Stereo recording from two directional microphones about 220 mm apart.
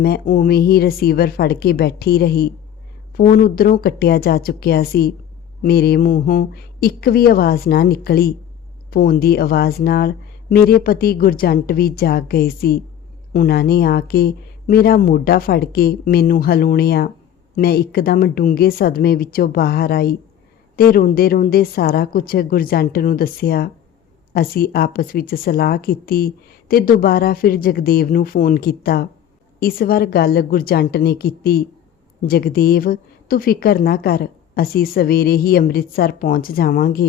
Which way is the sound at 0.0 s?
40° left (ahead or behind).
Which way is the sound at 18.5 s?
45° left (ahead or behind).